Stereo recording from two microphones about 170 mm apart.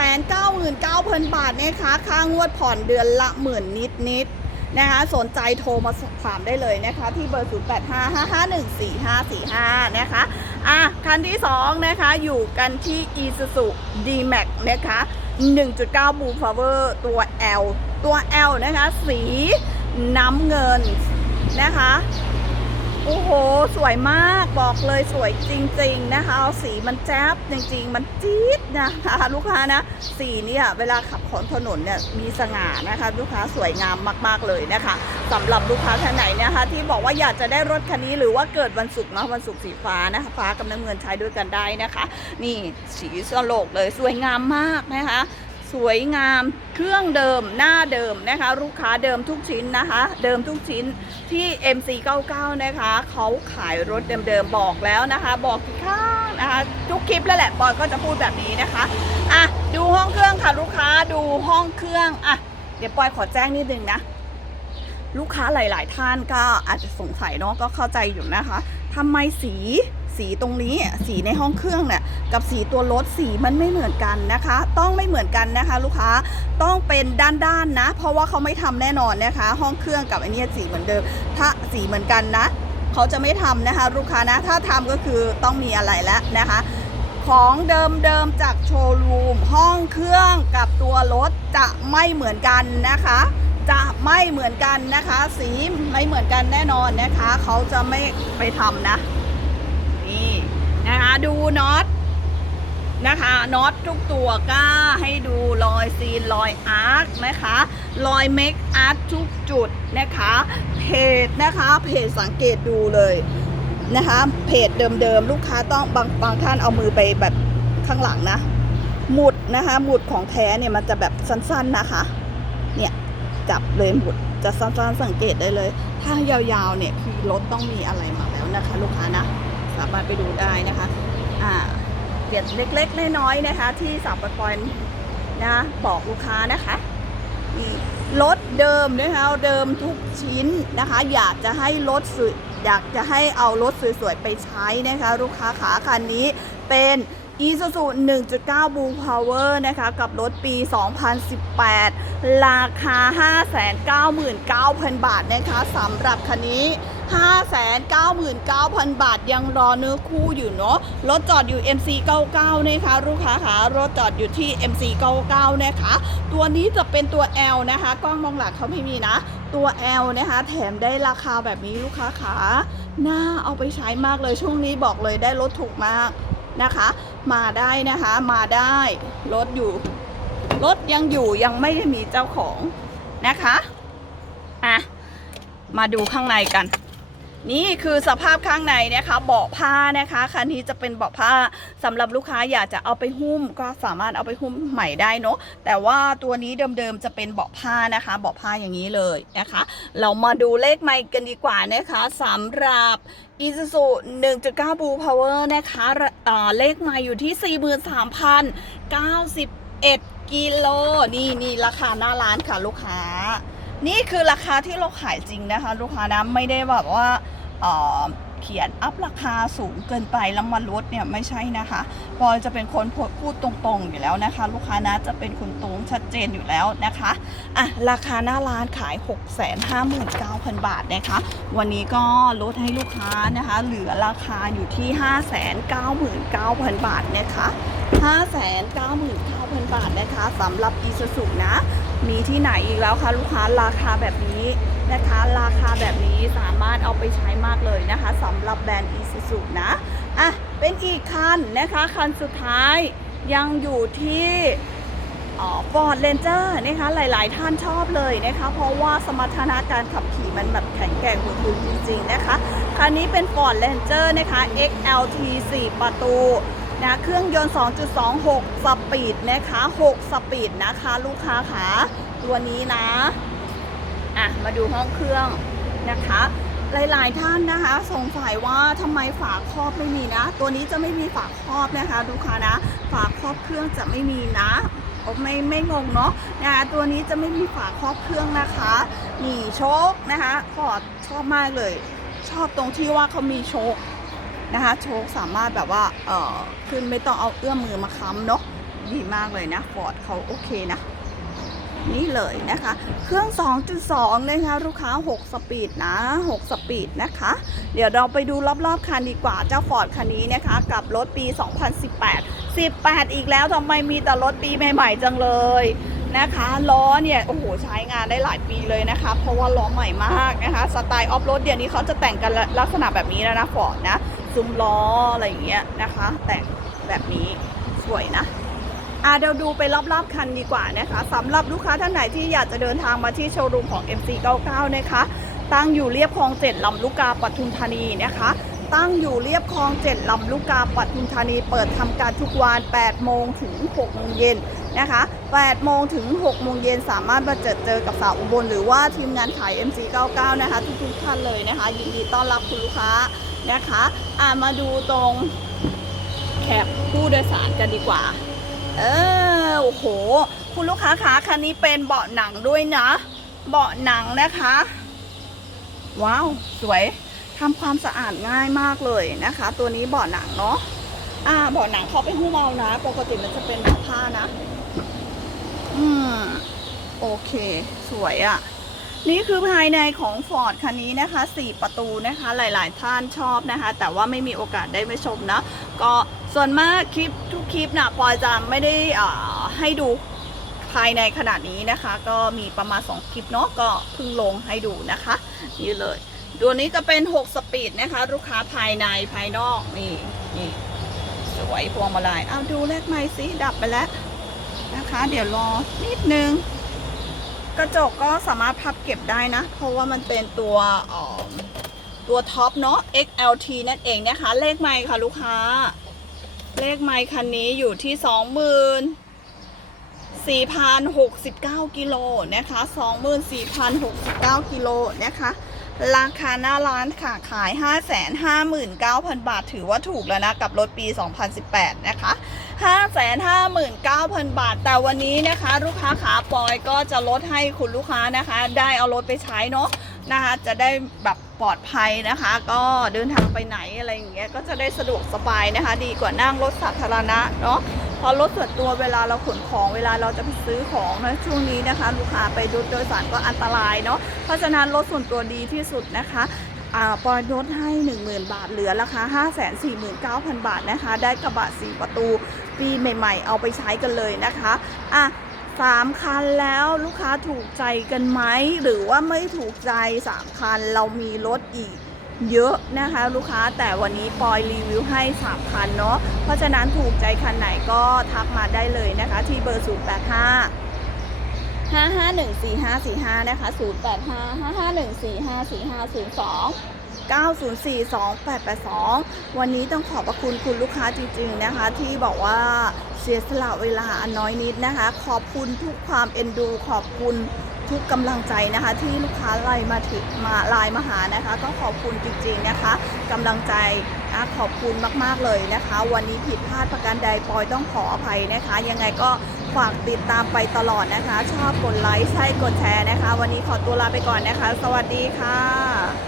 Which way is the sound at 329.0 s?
15° right (ahead or behind).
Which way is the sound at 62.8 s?
15° right (ahead or behind).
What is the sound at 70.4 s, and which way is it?
A woman's voice, 15° right (ahead or behind).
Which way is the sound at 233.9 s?
10° right (ahead or behind).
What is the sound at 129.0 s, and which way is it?
A woman's voice, 25° right (ahead or behind).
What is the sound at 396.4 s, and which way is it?
Speech, centre (ahead or behind).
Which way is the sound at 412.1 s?
30° left (ahead or behind).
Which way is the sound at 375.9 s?
25° right (ahead or behind).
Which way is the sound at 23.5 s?
10° right (ahead or behind).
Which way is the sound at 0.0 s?
20° right (ahead or behind).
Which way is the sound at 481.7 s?
20° right (ahead or behind).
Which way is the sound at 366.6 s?
10° right (ahead or behind).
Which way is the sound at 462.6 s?
15° right (ahead or behind).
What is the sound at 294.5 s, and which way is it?
A woman's voice, 20° right (ahead or behind).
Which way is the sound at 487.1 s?
20° right (ahead or behind).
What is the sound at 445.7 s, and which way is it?
Speech, centre (ahead or behind).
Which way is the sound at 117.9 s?
15° right (ahead or behind).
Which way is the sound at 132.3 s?
15° right (ahead or behind).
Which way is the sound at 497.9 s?
15° right (ahead or behind).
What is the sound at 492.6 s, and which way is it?
A woman's voice, 20° right (ahead or behind).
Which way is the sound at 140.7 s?
20° right (ahead or behind).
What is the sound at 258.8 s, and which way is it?
Speech, 15° right (ahead or behind).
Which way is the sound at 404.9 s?
Centre (ahead or behind).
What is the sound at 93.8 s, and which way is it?
A woman's voice, 15° right (ahead or behind).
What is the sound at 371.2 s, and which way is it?
Speech, 30° right (ahead or behind).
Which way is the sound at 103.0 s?
5° right (ahead or behind).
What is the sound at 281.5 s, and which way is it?
A woman's voice, 15° right (ahead or behind).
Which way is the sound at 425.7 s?
Centre (ahead or behind).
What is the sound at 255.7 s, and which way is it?
Speech, 15° right (ahead or behind).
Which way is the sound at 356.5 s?
30° right (ahead or behind).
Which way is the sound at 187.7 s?
5° right (ahead or behind).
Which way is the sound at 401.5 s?
5° left (ahead or behind).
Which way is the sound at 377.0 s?
20° right (ahead or behind).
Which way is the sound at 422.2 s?
35° left (ahead or behind).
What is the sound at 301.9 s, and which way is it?
A woman's voice, 15° right (ahead or behind).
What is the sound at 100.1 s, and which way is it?
Vehicle, 10° right (ahead or behind).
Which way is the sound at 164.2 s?
35° right (ahead or behind).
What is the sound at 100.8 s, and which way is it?
Speech, 10° right (ahead or behind).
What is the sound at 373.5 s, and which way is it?
Speech, 25° right (ahead or behind).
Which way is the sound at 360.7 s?
10° right (ahead or behind).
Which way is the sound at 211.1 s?
30° left (ahead or behind).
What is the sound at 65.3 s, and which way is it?
Speech, 10° right (ahead or behind).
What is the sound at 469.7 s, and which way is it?
Speech, 15° right (ahead or behind).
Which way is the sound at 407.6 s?
10° left (ahead or behind).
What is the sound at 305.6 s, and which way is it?
Speech, 15° right (ahead or behind).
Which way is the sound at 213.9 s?
Centre (ahead or behind).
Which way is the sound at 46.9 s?
5° right (ahead or behind).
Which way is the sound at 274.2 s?
10° right (ahead or behind).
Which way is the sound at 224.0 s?
5° right (ahead or behind).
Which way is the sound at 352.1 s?
20° right (ahead or behind).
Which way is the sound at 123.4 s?
20° right (ahead or behind).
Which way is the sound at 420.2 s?
45° left (ahead or behind).